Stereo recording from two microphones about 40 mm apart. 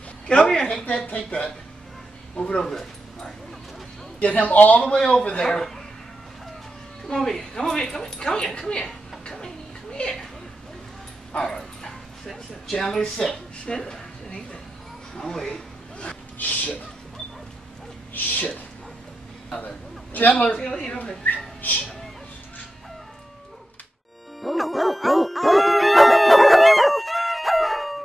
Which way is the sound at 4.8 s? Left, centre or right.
Centre.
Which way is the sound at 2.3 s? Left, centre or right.
Left.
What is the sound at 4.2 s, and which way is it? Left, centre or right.
A man's voice, left.